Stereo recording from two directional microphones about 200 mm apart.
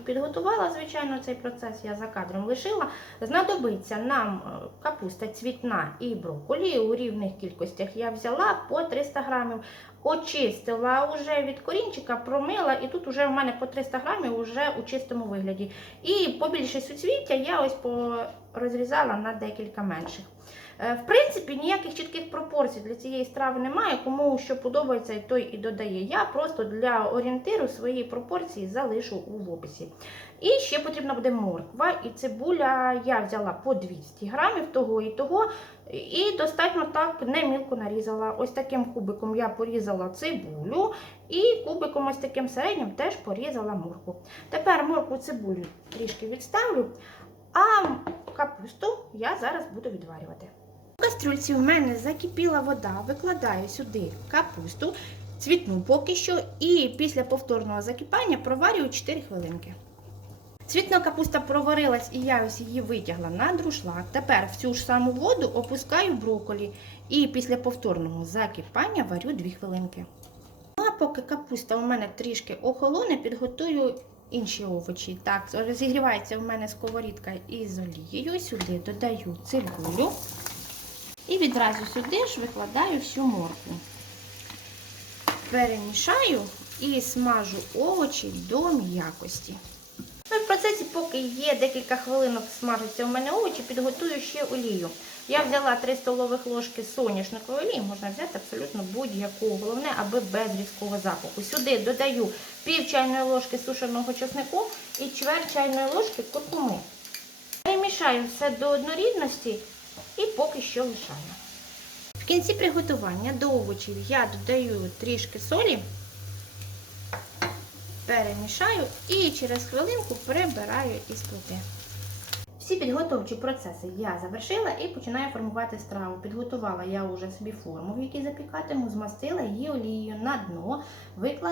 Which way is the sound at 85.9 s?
50° right (ahead or behind).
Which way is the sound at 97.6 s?
Centre (ahead or behind).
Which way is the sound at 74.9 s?
45° right (ahead or behind).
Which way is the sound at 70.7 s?
45° right (ahead or behind).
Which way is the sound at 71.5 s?
45° right (ahead or behind).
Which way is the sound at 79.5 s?
35° right (ahead or behind).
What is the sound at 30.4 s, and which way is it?
A woman's voice, 5° left (ahead or behind).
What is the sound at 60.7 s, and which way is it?
A woman's voice, 50° right (ahead or behind).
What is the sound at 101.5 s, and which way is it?
Speech, centre (ahead or behind).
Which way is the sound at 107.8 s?
5° left (ahead or behind).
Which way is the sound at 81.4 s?
30° right (ahead or behind).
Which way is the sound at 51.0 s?
50° right (ahead or behind).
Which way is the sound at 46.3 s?
15° left (ahead or behind).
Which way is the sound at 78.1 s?
45° right (ahead or behind).